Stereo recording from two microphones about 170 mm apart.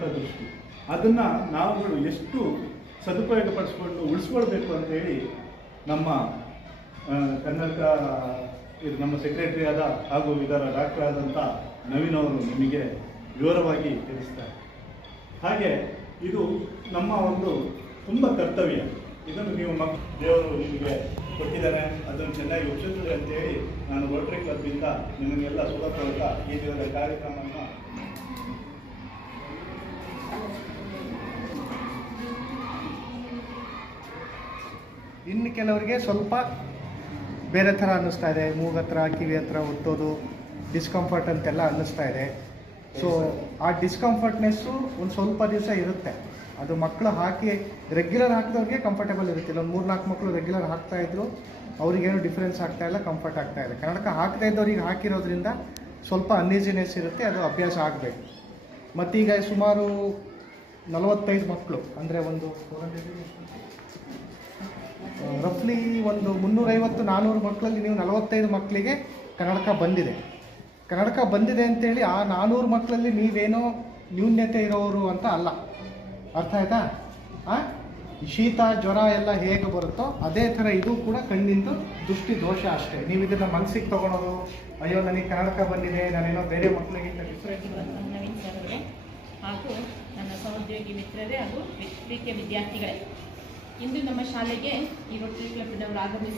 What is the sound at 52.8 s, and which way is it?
Speech, 20° left (ahead or behind).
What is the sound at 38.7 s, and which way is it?
Speech, 10° left (ahead or behind).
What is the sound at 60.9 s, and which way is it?
Speech, 25° left (ahead or behind).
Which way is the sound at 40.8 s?
20° left (ahead or behind).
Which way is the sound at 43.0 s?
10° left (ahead or behind).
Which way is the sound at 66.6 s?
15° left (ahead or behind).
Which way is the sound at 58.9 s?
25° left (ahead or behind).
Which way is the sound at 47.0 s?
20° left (ahead or behind).